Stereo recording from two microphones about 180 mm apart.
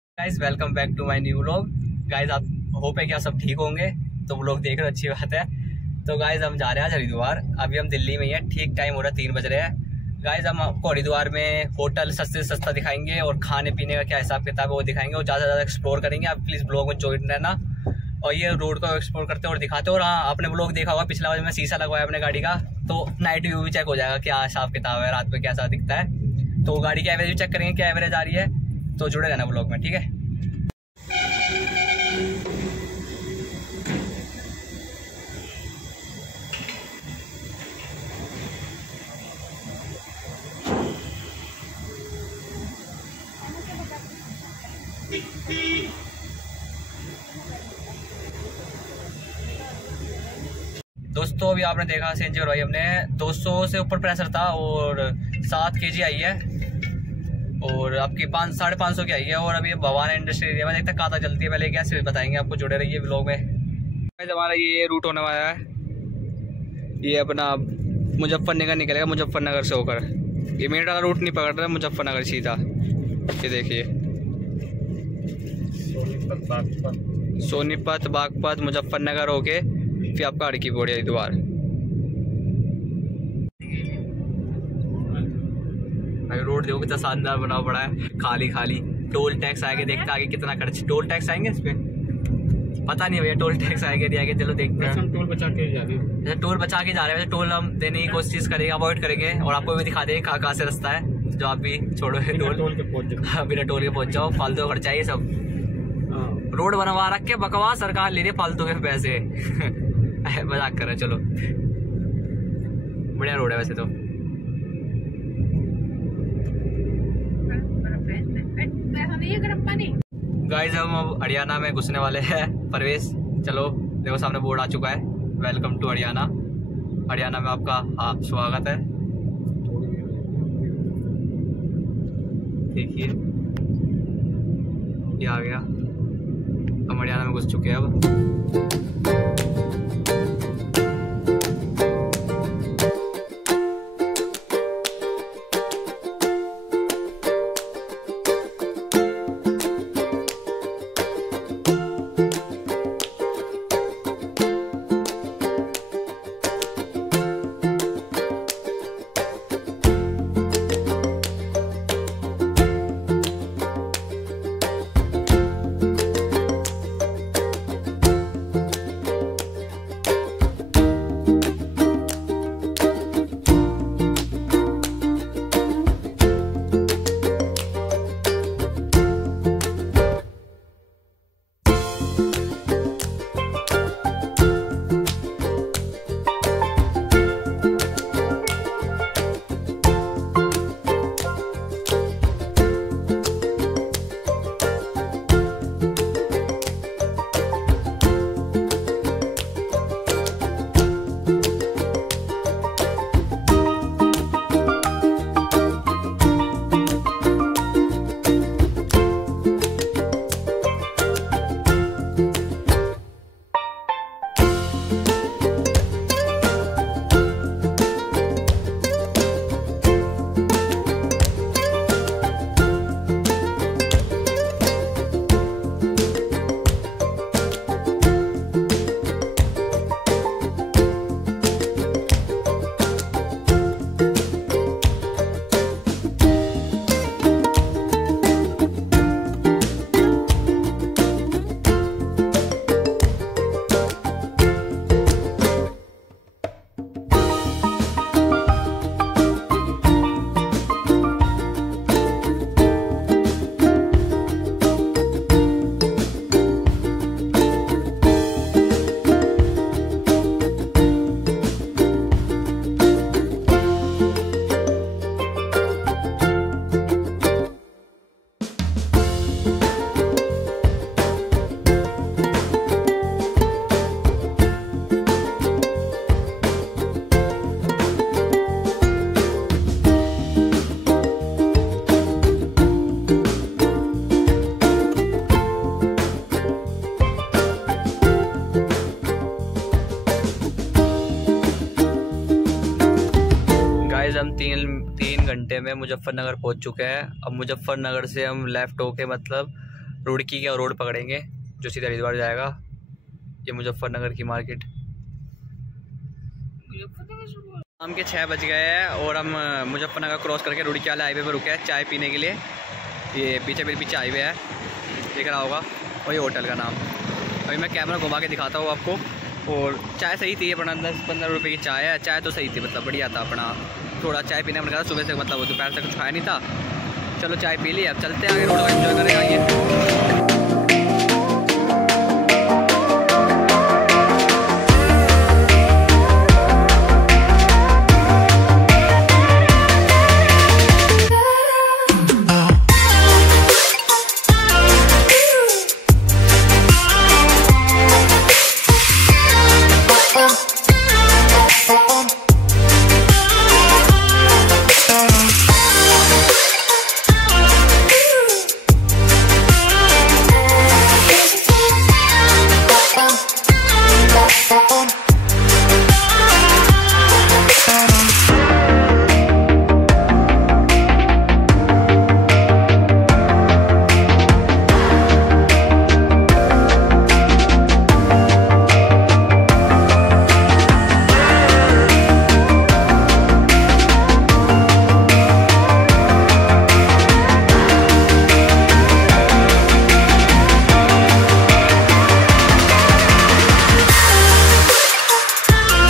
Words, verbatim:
Guys welcome back to my new vlog. Guys आप hope है कि आप सब ठीक होंगे, तो व्लॉग देख रहे अच्छी बात है। तो गाइज हम जा रहे हैं आज हरिद्वार। अभी हम दिल्ली में ही हैं, ठीक टाइम हो रहा है, तीन बज रहे हैं। गाइज हम आपको हरिद्वार में होटल सस्ते से सस्ता दिखाएंगे और खाने पीने का क्या हिसाब किताब है वो दिखाएंगे और ज़्यादा से ज़्यादा एक्सप्लोर करेंगे। आप प्लीज़ ब्लॉग में ज्वाइन रहना और ये रोड को एक्सप्लोर करते और दिखाते। और हाँ, आपने ब्लॉग देखा होगा पिछला बार में शीशा लगवाया अपने गाड़ी का, तो नाइट व्यू भी चेक हो जाएगा क्या हिसाब किताब है, रात में कैसा दिखता है। तो गाड़ी की एवरेज भी चेक करेंगे क्या एवरेज आ रही है, तो जुड़े रहना ब्लॉग में, ठीक है। दोस्तों अभी आपने देखा सीएनजी करवाई हमने, दो सौ से ऊपर प्रेशर था और सात केजी आई है और आपकी पाँच साढ़े पाँच सौ की आई है। और अभी भवान इंडस्ट्री एरिया में देखते हैं कहाँ तक चलती है, पहले क्या सिर्फ बताएंगे आपको, जुड़े रहिए ब्लॉग में। हमारा ये रूट होने वाला है, ये अपना मुजफ्फरनगर निकलेगा, मुजफ्फरनगर से होकर। ये मेरठ वाला रूट नहीं पकड़ रहा है, मुजफ्फरनगर सीधा। ये देखिए सोनीपत बागपत मुजफ्फरनगर होके फिर आपका हड़की बोड़ी हरिद्वार। भाई रोड देखो कितना शानदार बना पड़ा है, खाली खाली। टोल टैक्स आएंगे, देखते आगे कितना खर्च टोल टैक्स आएंगे इस पे, पता नहीं भैया टोल टैक्स आएंगे नहीं आएंगे, चलो देखते हैं। हम टोल बचा के जा रहे हैं, टोल बचा के जा रहे हैं, टोल हम देने की कोशिश करेंगे, अवॉइड करेंगे और आपको भी दिखा देंगे कहाँ कहाँ से रास्ता है, जो आप भी छोड़ो टोल टोल के पहुंच जाओ, बिना टोल के पहुंच जाओ। फालतू खर्चा है सब, रोड बनवा रख के बकवास सरकार ले रही है फालतू के पैसे। मजाक कर रहे, चलो बढ़िया रोड है वैसे तो। गाइस हम अब हरियाणा में घुसने वाले हैं, प्रवेश। चलो देखो सामने बोर्ड आ चुका है, वेलकम टू हरियाणा। हरियाणा में आपका आप स्वागत है। देखिए ये आ गया, हम हरियाणा में घुस चुके हैं अब। हम तीन तीन घंटे में मुजफ्फरनगर पहुंच चुके हैं। अब मुजफ्फरनगर से हम लेफ़्ट होके मतलब रुड़की का रोड पकड़ेंगे जो सीधा हरिद्वार जाएगा। ये मुजफ्फरनगर की मार्केट। शाम के छः बज गए हैं और हम मुजफ्फरनगर क्रॉस करके रुड़की वाले हाईवे पर रुके हैं चाय पीने के लिए। ये पीछे मेरे पीछे हाईवे है, दिख रहा होगा, वही होटल का नाम। अभी मैं कैमरा घुमा के दिखाता हूँ आपको। और चाय सही थी अपना, दस पंद्रह रुपए की चाय है। चाय तो सही थी, मतलब बढ़िया था अपना। थोड़ा चाय पीने में लगा सुबह से, मतलब दोपहर से कुछ खाया नहीं था। चलो चाय पी ली, अब चलते हैं आगे, रोड का एंजॉय करेंगे आगे।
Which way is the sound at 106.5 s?
5° right (ahead or behind).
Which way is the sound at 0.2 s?
Centre (ahead or behind).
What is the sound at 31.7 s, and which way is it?
Music, 80° right.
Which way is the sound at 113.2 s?
5° right (ahead or behind).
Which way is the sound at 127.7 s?
10° right (ahead or behind).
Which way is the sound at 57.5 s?
Centre (ahead or behind).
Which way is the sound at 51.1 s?
Centre (ahead or behind).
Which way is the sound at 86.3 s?
Centre (ahead or behind).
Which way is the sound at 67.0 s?
25° right (ahead or behind).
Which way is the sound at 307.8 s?
5° right (ahead or behind).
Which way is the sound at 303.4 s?
Centre (ahead or behind).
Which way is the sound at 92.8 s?
10° right (ahead or behind).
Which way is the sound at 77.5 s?
Centre (ahead or behind).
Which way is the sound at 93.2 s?
10° right (ahead or behind).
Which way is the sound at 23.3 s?
Centre (ahead or behind).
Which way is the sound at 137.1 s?
5° right (ahead or behind).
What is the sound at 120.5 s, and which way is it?
Speech, 5° right (ahead or behind).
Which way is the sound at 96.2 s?
10° right (ahead or behind).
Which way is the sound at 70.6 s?
5° right (ahead or behind).